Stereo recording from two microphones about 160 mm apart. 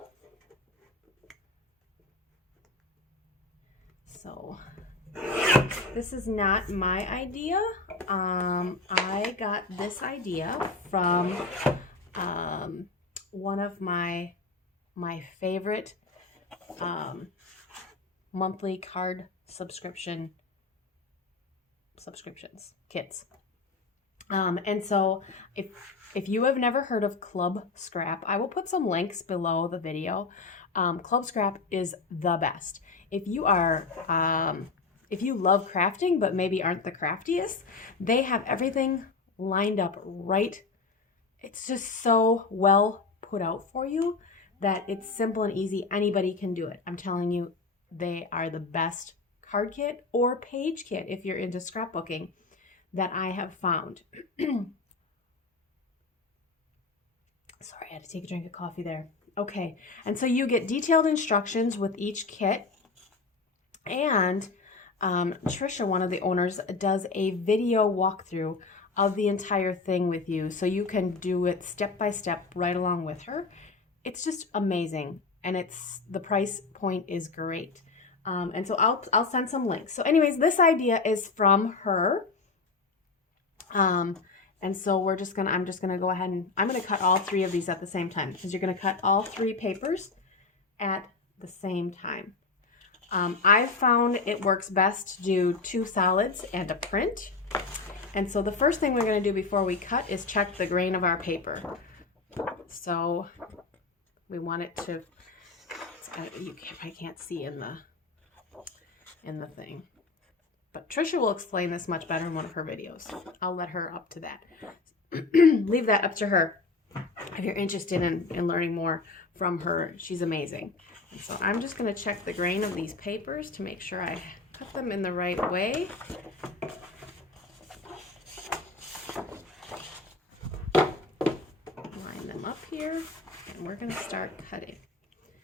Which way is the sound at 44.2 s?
50° left (ahead or behind).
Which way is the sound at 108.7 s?
65° left (ahead or behind).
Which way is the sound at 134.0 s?
55° left (ahead or behind).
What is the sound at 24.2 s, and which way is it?
Speech, 50° left (ahead or behind).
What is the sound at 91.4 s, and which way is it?
Speech, 45° left (ahead or behind).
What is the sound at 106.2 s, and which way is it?
Speech, 60° left (ahead or behind).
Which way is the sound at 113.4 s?
60° left (ahead or behind).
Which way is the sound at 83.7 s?
55° left (ahead or behind).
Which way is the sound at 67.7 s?
45° left (ahead or behind).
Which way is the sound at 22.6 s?
45° left (ahead or behind).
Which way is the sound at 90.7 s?
50° left (ahead or behind).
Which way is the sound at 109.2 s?
60° left (ahead or behind).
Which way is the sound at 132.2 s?
55° left (ahead or behind).